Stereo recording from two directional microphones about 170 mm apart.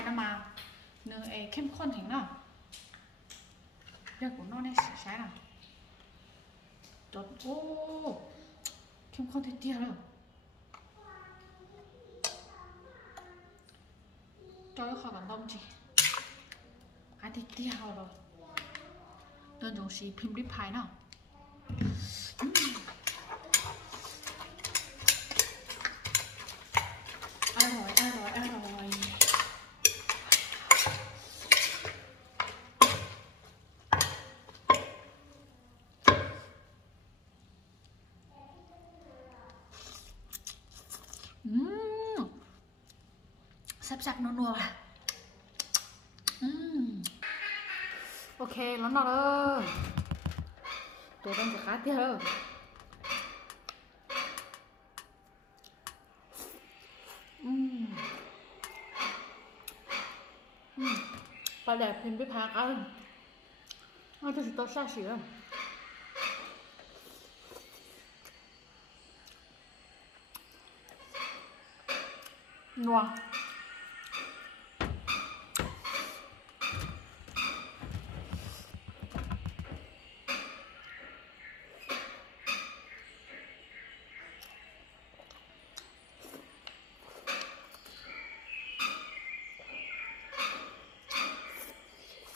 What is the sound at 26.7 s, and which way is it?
Mechanisms, 15° left (ahead or behind).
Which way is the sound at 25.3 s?
15° left (ahead or behind).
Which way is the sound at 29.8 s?
15° left (ahead or behind).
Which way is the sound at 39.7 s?
15° right (ahead or behind).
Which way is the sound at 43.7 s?
20° right (ahead or behind).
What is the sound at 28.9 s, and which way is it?
Stir, 15° left (ahead or behind).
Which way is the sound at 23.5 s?
15° left (ahead or behind).